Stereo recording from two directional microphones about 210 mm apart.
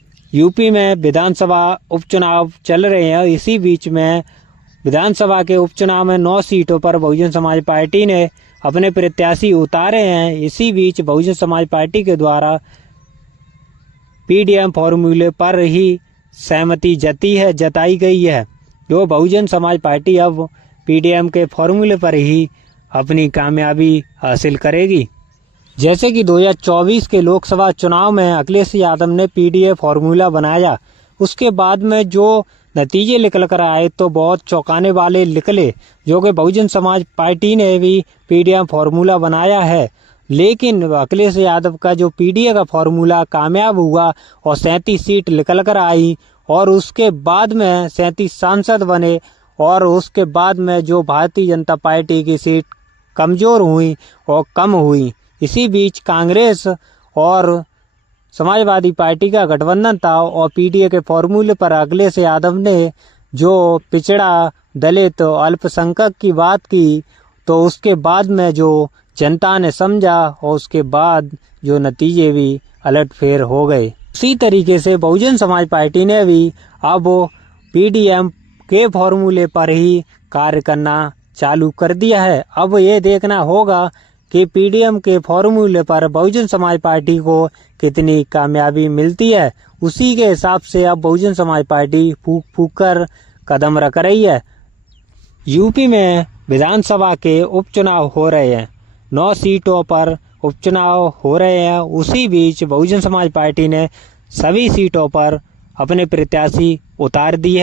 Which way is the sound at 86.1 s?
25° right (ahead or behind).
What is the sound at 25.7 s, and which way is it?
Speech, 30° right (ahead or behind).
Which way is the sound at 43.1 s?
25° right (ahead or behind).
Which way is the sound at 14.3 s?
35° right (ahead or behind).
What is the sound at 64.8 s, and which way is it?
Speech, 20° right (ahead or behind).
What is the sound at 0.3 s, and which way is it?
Speech, 30° right (ahead or behind).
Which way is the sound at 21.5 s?
35° right (ahead or behind).